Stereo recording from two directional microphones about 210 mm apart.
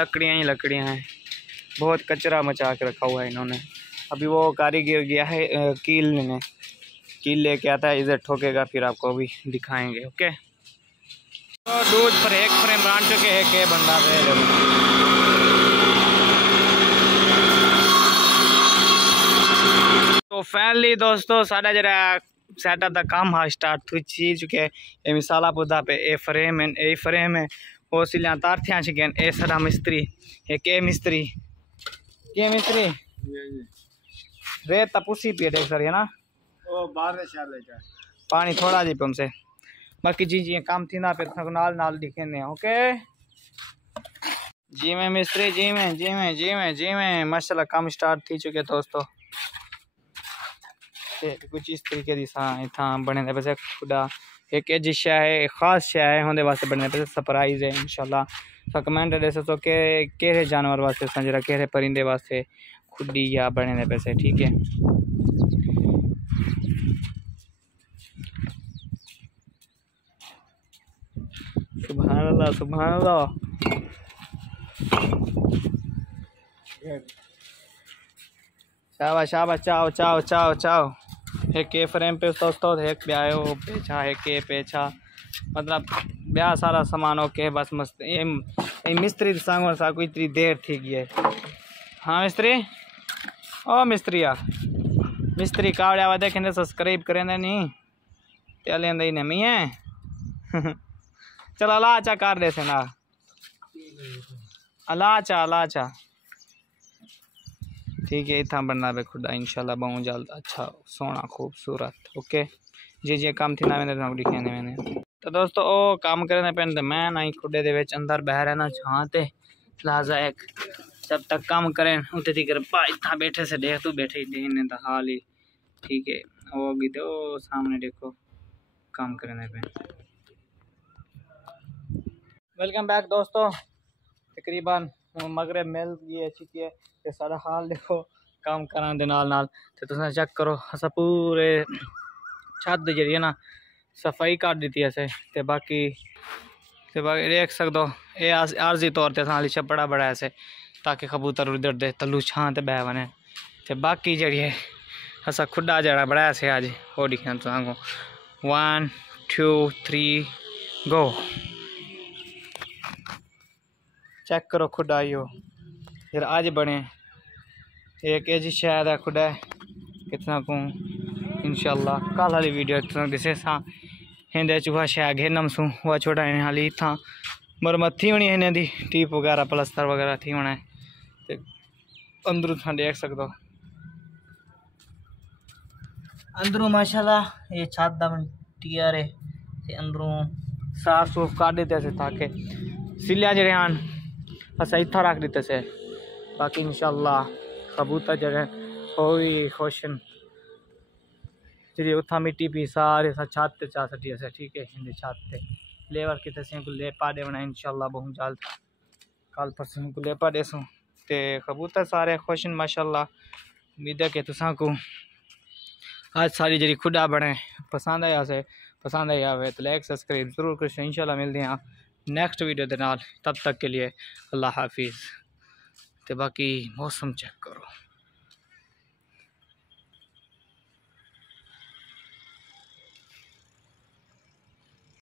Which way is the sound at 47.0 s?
5° right (ahead or behind).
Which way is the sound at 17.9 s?
25° right (ahead or behind).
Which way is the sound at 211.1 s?
5° right (ahead or behind).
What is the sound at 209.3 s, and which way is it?
Speech, 15° left (ahead or behind).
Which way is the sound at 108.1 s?
10° right (ahead or behind).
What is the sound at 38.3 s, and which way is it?
Speech, 15° left (ahead or behind).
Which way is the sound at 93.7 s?
5° left (ahead or behind).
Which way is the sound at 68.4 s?
55° left (ahead or behind).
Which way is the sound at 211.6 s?
5° right (ahead or behind).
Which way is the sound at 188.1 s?
Centre (ahead or behind).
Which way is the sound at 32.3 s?
25° left (ahead or behind).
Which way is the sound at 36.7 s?
20° right (ahead or behind).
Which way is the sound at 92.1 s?
Centre (ahead or behind).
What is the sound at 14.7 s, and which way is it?
Vehicle, 5° right (ahead or behind).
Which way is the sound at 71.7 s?
5° left (ahead or behind).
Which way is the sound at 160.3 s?
50° right (ahead or behind).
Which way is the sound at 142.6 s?
5° right (ahead or behind).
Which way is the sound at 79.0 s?
Centre (ahead or behind).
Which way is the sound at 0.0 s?
5° right (ahead or behind).